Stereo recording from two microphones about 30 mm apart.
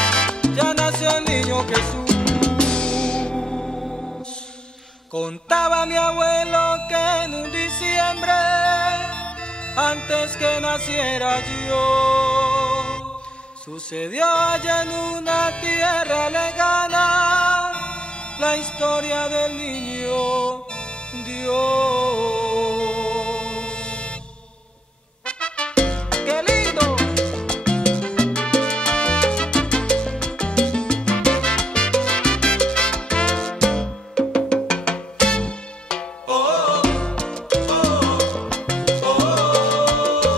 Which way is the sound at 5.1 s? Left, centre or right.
Left.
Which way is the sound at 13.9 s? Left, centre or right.
Left.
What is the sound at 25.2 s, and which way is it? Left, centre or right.
Salsa music, left.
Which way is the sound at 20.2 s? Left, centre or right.
Left.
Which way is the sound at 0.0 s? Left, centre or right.
Left.